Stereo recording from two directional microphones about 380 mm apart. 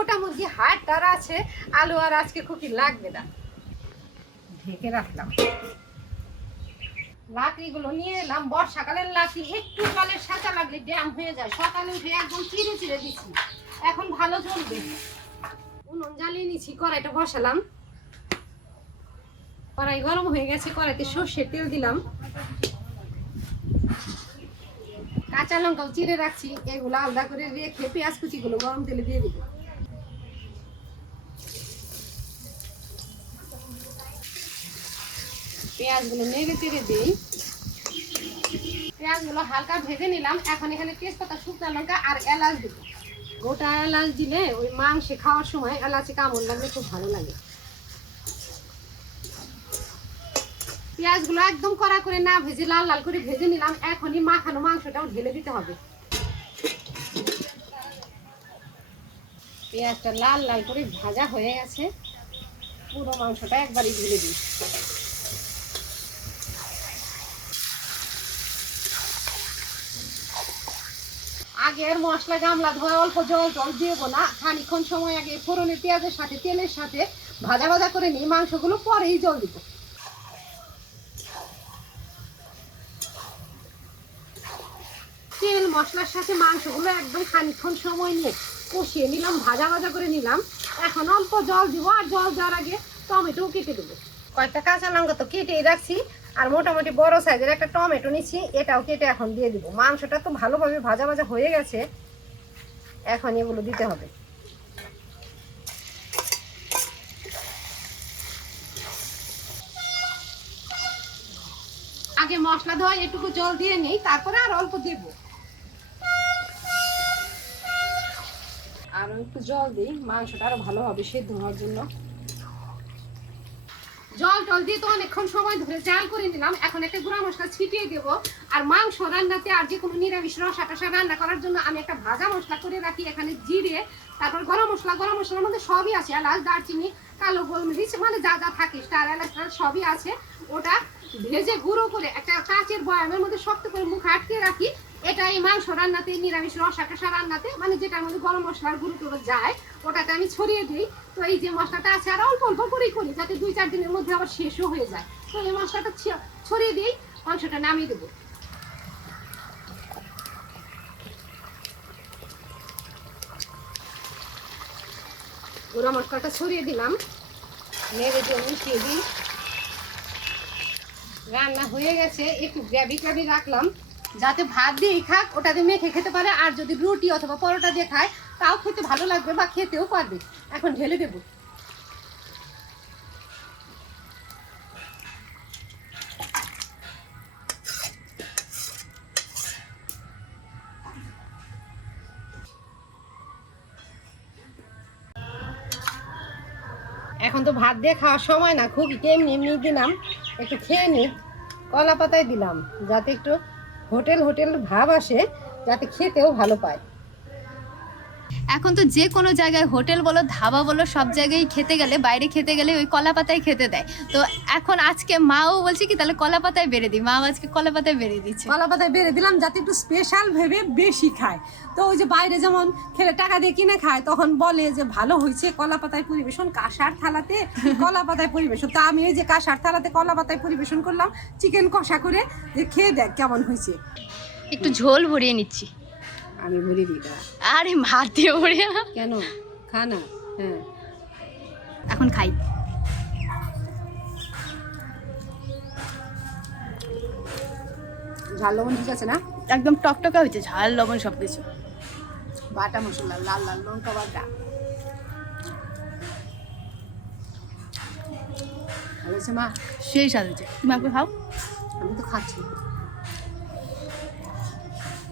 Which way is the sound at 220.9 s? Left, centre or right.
Centre.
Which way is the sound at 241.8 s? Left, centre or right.
Centre.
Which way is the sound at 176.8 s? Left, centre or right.
Centre.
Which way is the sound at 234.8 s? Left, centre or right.
Centre.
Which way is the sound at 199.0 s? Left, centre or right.
Centre.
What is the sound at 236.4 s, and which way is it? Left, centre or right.
Speech, left.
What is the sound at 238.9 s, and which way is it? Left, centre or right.
Speech, centre.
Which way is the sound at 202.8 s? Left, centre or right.
Centre.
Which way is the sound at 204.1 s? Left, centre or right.
Centre.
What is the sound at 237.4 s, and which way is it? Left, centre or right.
A woman's voice, centre.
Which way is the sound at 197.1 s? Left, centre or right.
Centre.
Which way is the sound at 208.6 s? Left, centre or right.
Centre.